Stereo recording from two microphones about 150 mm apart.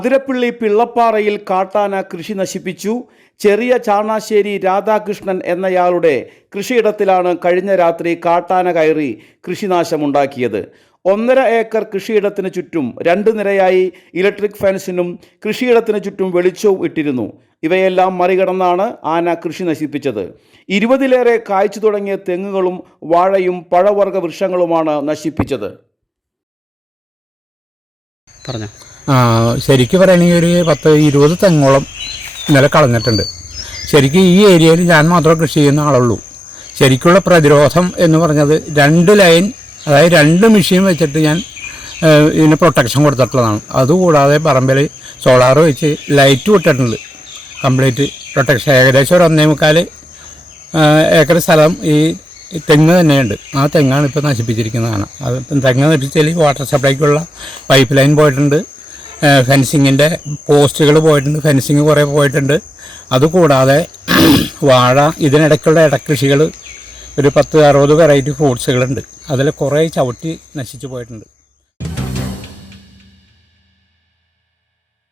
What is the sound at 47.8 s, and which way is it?
Speech, 30° right (ahead or behind).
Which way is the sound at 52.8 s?
5° right (ahead or behind).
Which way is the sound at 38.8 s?
30° right (ahead or behind).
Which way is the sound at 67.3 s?
Centre (ahead or behind).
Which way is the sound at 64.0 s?
Centre (ahead or behind).